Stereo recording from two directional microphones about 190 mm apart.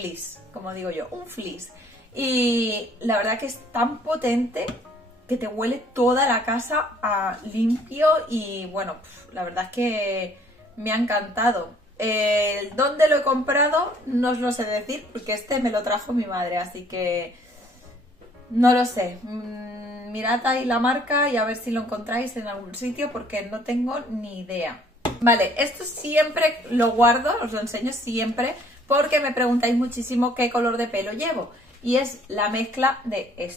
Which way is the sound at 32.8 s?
10° right (ahead or behind).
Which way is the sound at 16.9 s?
15° right (ahead or behind).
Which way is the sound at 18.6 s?
15° right (ahead or behind).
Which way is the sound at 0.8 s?
10° right (ahead or behind).